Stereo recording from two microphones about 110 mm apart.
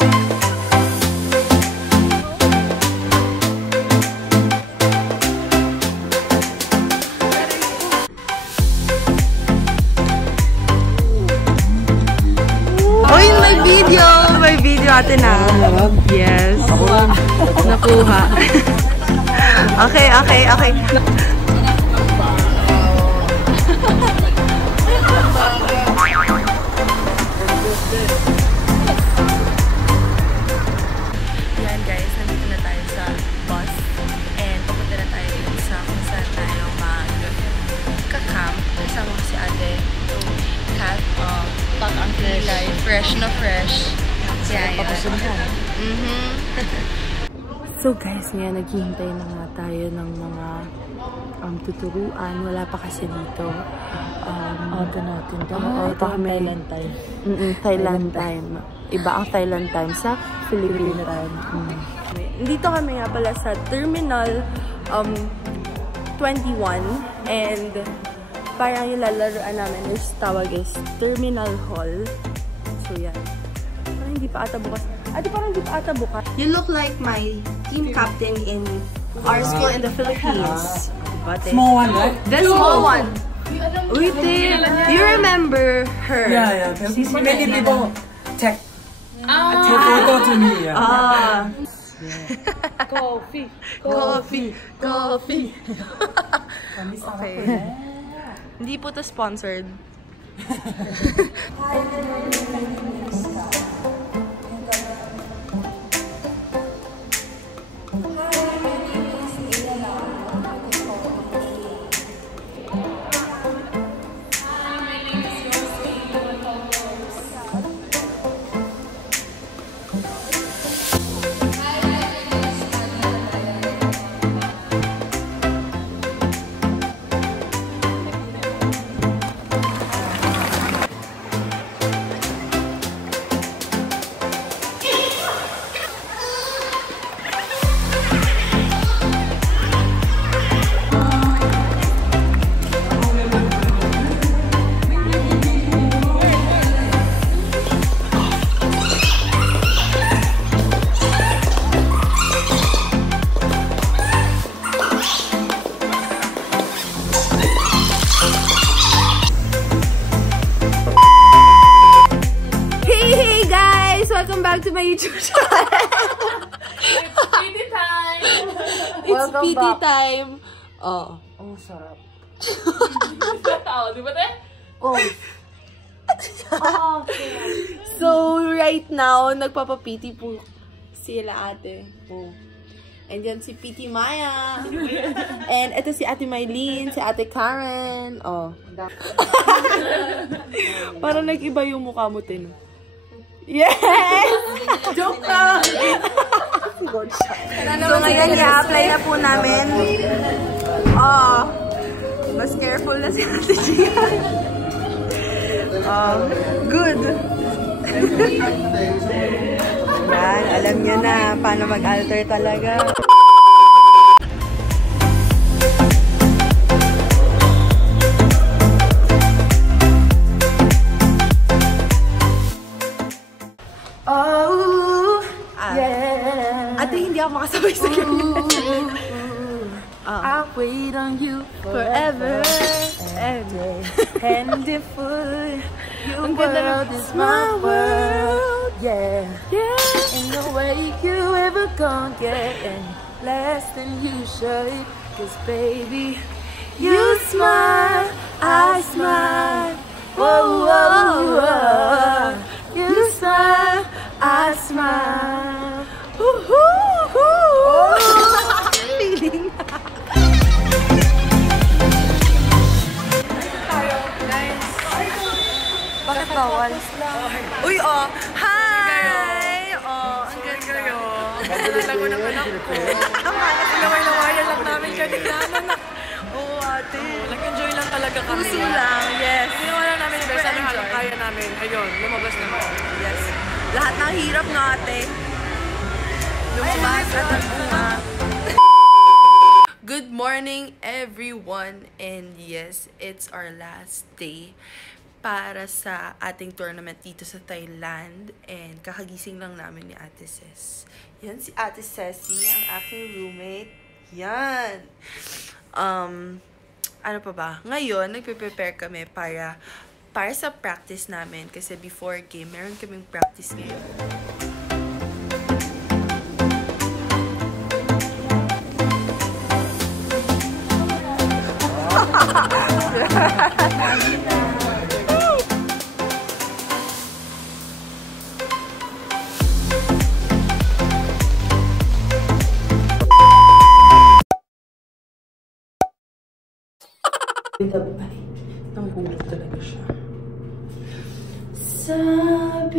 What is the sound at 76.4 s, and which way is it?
Speech, 25° left (ahead or behind).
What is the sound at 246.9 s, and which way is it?
Female singing, centre (ahead or behind).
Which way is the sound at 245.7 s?
10° right (ahead or behind).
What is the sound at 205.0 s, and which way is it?
Music, 20° left (ahead or behind).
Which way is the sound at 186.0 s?
85° right.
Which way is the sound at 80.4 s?
Centre (ahead or behind).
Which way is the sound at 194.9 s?
15° right (ahead or behind).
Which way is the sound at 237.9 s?
5° left (ahead or behind).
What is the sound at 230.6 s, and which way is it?
Music, 30° right (ahead or behind).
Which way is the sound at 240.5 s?
40° right (ahead or behind).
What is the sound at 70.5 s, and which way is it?
Speech, 70° right (ahead or behind).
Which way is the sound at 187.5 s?
30° right (ahead or behind).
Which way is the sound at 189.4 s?
90° right.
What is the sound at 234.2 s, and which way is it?
Music, 20° right (ahead or behind).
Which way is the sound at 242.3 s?
10° right (ahead or behind).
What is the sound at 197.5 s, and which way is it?
A woman's voice, 15° left (ahead or behind).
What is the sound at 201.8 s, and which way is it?
Speech, 20° left (ahead or behind).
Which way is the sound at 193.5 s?
90° right.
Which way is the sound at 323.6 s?
25° left (ahead or behind).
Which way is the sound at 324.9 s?
Centre (ahead or behind).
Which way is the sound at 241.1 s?
25° right (ahead or behind).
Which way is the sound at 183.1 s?
90° left.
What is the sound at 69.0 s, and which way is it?
Speech, 5° right (ahead or behind).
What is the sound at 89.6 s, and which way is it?
Speech, 20° left (ahead or behind).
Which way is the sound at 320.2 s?
Centre (ahead or behind).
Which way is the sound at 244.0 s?
30° right (ahead or behind).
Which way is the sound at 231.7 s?
5° left (ahead or behind).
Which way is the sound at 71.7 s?
Centre (ahead or behind).